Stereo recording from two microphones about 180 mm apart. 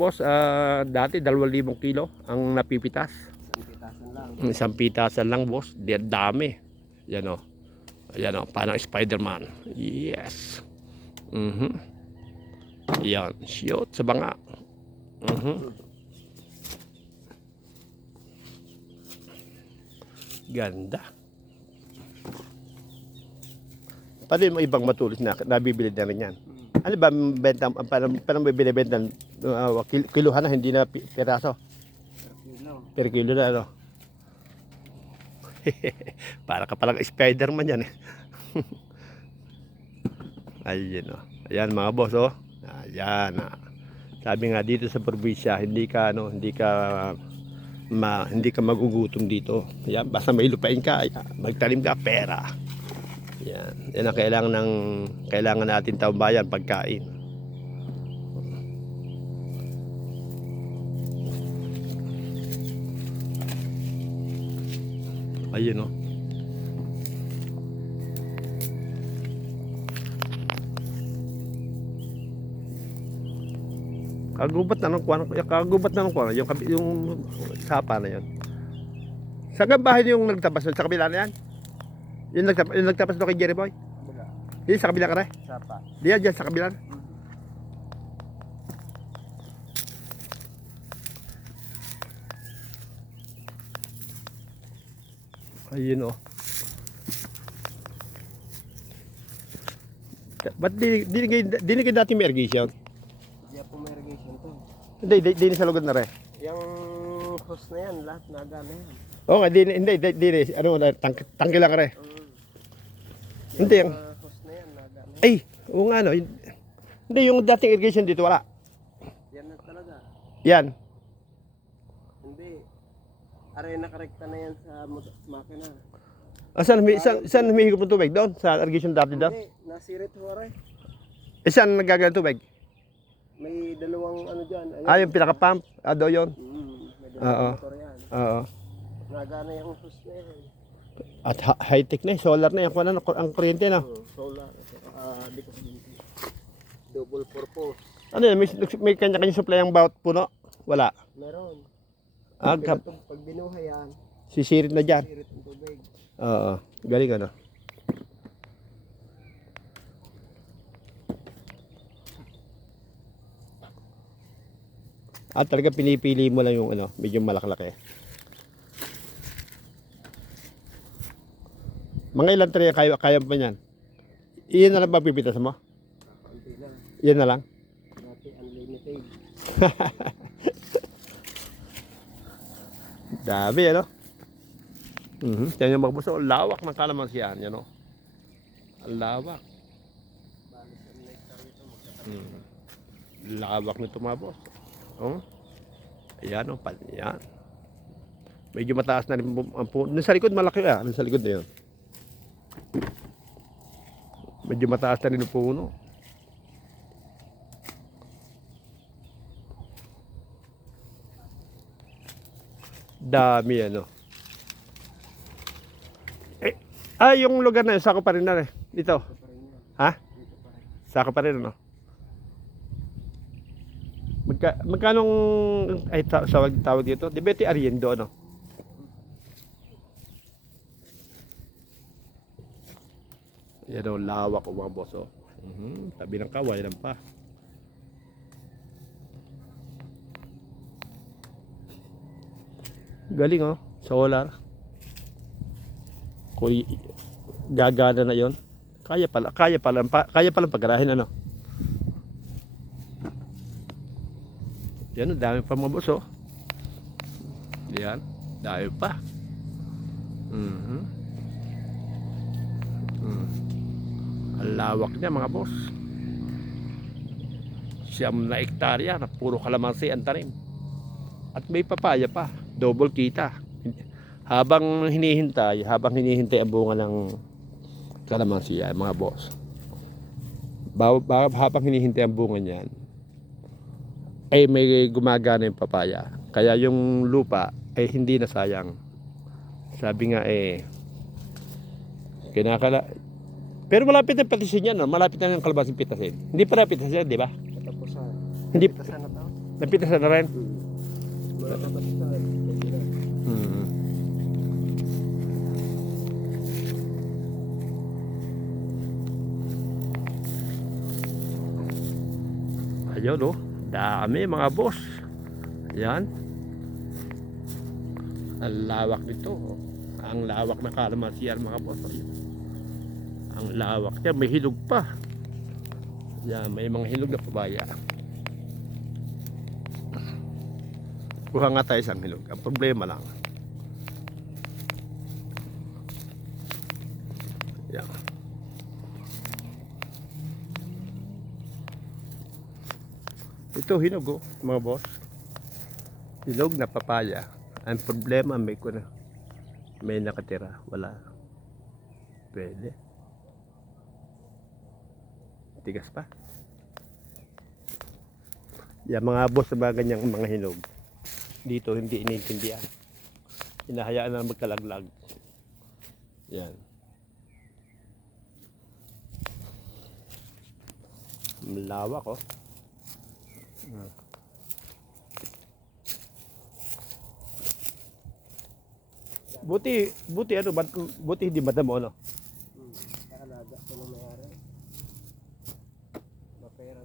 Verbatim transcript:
Boss, uh, dati dalawang libong kilo ang napipitas. Isang pitasan lang. Isang pitasan lang, boss. Di dami. Yan o. Yan o, parang Spider-Man. Yes. Mm-hmm. Yan. Shoot sa banga. Mm-hmm. Ganda. Paano yung ibang matulis na nabibili na rin yan? Ano ba benta, parang parang binibenta uh, kiluhan na, hindi na piraso? Per kilo na, ano? Para ka palang Spider-Man yan eh. Ayun o. Ayan mga boss o. Ayan. Sabi nga dito sa probinsya, hindi ka ano, hindi ka ma, hindi ka magugutom dito. Ayan, basta may lupain ka, ayan, magtanim ka, pera. Yan. Yan ang kailangan ng kailangan natin taong bayan, pagkain. Ayun oh. Kagubat na ng kuwan, kagubat na ng kuwan, yung yung sapa na 'yon. Sa bahay yung nagtabas sa kabila na 'yan. Yung nagtapas, yung nagtapas doon kay Jerry Boy? Wala. Di sa kabila ka rin? Sapa. Di yan, sa kabila. Mm-hmm. Ayun o. Oh. Ba't dinigay dati may irrigation? Hindi po may irrigation to. Hindi, di sa lugod na rin. Yung hose na yan, lahat na gana yan. Oo nga, di, hindi, di, di, di, ano, tangki, tangki lang ka rin. Mm. Hindi yung uh, hose na yan, na gana. Ay, oo nga no. Hindi, yung dating irrigation dito, wala. Yan na talaga. Yan. Hindi. Aray nakarekta na yan sa makina. Ah, saan, uh, saan, saan humihigop ng tubig? Doon? Sa irrigation dati doon? Hindi, nasirit ho aray. Eh, saan nagagawa ng tubig? May dalawang ano dyan. Ayun. Ah, yung pinaka-pump? Ah, doon yun? Mm, may dalawang motor yan. Oo. Nagana yung hose na yan. At high-tech na, solar na yan. Kung ano, ang kuryente na. Uh, solar. Uh, double purpose. Ano yan? May, may kanya-kanya supply ang bawat puno? Wala? Meron. Ah, pag, pag binuhay yan, sisirit na dyan? Sisirit ng tubig. Oo. Galing ano? At talaga pinipili mo lang yung ano, medyo malaki-laki. Mga ilan tray kaya, kaya pa niyan? Iyan na lang papipitas mo? Konti lang. Iyan na lang? Dati unlimited. Dami ano? Mhm. Yan yung magbuso, lawak ng kalamansian, yan o. Ang lawak. Hmm. Lawak nito mga boss. Oh. Ayan o, pan yan. Medyo mataas na rin ang puno. Nasa likod malaki ah, nasa likod na yun. Medyo mataas na rin ang puno. Dami ano. Eh, ah, yung lugar na yun, sako pa rin na eh. Dito. Ha? Sako pa rin ano. Magka, magkanong ay tawag tawag dito? Di ba ito ariendo ano? Yan o, lawak o mga boss o. Mm-hmm. Tabi ng kaway lang pa. Galing o, solar. Kung gagana na yon, kaya pala, kaya pala, kaya pala pagarahin ano. Yan, dami pa mga boss oh. Yan, dami pa. Mm-hmm. Mm. Ang lawak niya mga boss. Siyam na hektarya na puro kalamansi ang tanim. At may papaya pa, double kita. Habang hinihintay, habang hinihintay ang bunga ng kalamansi yan mga boss. Habang hinihintay ang bunga niyan, ay may gumagana yung papaya. Kaya yung lupa ay hindi na sayang. Sabi nga eh kinakala. Pero malapit na pitasin yan, no? Malapit na ng kalabasing pitasin. Hindi pa na pitasin, di ba? Katapusan. Hindi pitasan na to. Napitasan na rin. Hmm. Ayun, no? Dami mga boss. Yan. Ang lawak nito. Ang lawak na kalamansi yan mga boss. Ayun. Ang lawak niya. May hilog pa. Yan. May mga hilog na papaya. Kuha nga tayo isang hilog. Ang problema lang. Yan. Ito hinog oh, mga boss. Hinog na papaya. Ang problema may ko na may nakatira, wala. Pwede. Tigas pa. Yan mga boss na mga ganyang mga hinog. Dito hindi iniintindihan. Hinahayaan na magkalaglag. Yan. Malawak oh. Hmm. Buti, buti ano, buti hindi madamo ano. Hmm, alaga ko ng mayari. Mapera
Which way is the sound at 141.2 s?
40° left (ahead or behind).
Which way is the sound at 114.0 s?
30° right (ahead or behind).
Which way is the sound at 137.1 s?
65° left (ahead or behind).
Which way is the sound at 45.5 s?
10° left (ahead or behind).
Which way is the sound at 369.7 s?
35° left (ahead or behind).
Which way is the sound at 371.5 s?
10° right (ahead or behind).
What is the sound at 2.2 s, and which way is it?
Speech, 15° left (ahead or behind).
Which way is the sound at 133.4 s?
40° left (ahead or behind).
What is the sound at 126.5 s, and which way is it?
A man's voice, 55° left (ahead or behind).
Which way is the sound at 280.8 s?
35° left (ahead or behind).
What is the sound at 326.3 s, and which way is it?
Speech, 35° right (ahead or behind).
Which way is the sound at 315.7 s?
5° right (ahead or behind).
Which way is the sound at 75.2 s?
10° left (ahead or behind).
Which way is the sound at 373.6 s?
65° right (ahead or behind).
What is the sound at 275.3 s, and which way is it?
Speech, 25° left (ahead or behind).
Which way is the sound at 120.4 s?
50° left (ahead or behind).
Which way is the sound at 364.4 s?
Centre (ahead or behind).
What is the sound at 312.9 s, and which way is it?
Speech, 5° right (ahead or behind).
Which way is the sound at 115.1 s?
55° left (ahead or behind).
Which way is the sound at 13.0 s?
5° left (ahead or behind).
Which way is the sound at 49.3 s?
40° left (ahead or behind).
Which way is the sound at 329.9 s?
25° right (ahead or behind).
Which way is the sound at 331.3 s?
20° right (ahead or behind).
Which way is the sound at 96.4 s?
85° right.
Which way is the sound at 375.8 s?
60° right (ahead or behind).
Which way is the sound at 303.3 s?
25° left (ahead or behind).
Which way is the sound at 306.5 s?
70° right (ahead or behind).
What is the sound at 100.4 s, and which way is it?
Speech, 10° left (ahead or behind).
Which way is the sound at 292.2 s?
35° left (ahead or behind).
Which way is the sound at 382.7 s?
60° right (ahead or behind).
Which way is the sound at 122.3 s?
25° right (ahead or behind).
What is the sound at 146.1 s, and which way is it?
Walk, 20° left (ahead or behind).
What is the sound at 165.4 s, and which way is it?
Speech, 30° left (ahead or behind).